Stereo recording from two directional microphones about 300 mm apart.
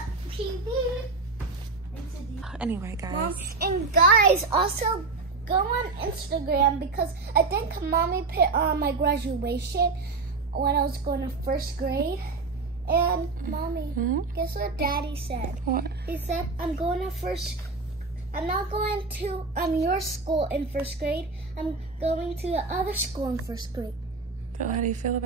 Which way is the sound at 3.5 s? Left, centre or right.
Right.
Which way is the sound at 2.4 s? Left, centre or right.
Centre.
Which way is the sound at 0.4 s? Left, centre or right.
Centre.